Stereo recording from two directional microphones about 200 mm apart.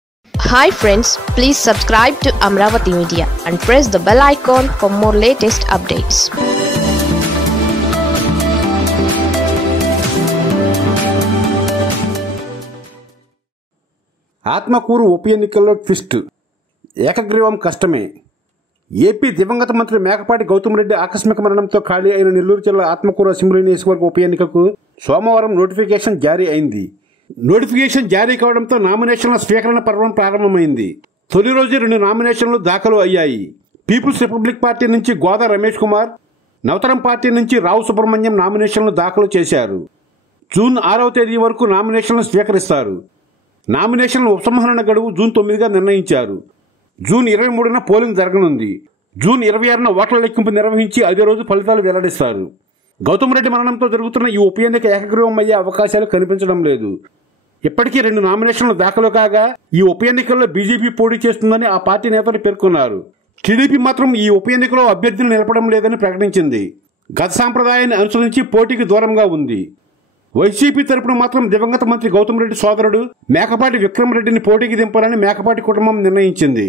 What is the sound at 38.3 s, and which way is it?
A man's voice, 35° right (ahead or behind).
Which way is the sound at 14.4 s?
30° right (ahead or behind).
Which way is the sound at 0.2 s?
Centre (ahead or behind).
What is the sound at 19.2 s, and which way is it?
A man's voice, 25° right (ahead or behind).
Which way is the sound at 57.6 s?
35° right (ahead or behind).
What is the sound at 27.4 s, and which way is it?
A man's voice, 35° right (ahead or behind).